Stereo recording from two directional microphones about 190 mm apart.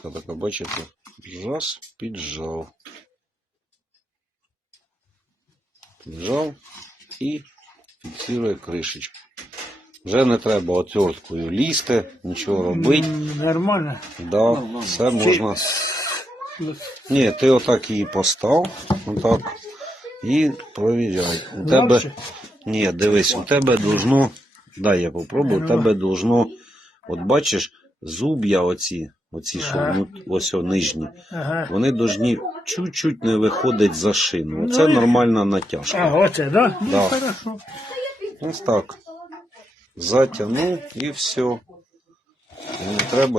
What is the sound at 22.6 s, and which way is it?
Speech, centre (ahead or behind).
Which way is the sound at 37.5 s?
30° left (ahead or behind).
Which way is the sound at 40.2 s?
5° right (ahead or behind).